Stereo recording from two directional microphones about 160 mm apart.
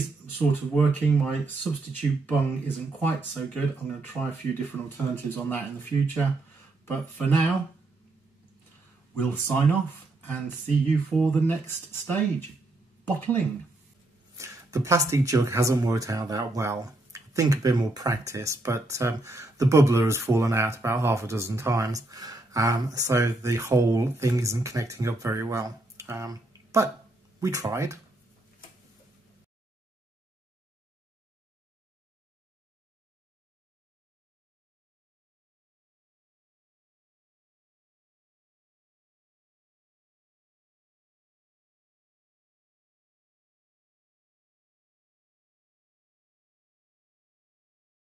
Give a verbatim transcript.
sort of working. My substitute bung isn't quite so good. I'm going to try a few different alternatives on that in the future. But for now, we'll sign off and see you for the next stage, bottling. The plastic jug hasn't worked out that well. I think a bit more practice, but um, the bubbler has fallen out about half a dozen times. Um, so the whole thing isn't connecting up very well. Um, but we tried.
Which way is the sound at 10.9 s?
5° left (ahead or behind).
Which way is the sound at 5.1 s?
10° left (ahead or behind).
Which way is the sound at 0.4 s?
10° left (ahead or behind).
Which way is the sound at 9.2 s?
10° left (ahead or behind).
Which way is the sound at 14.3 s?
20° right (ahead or behind).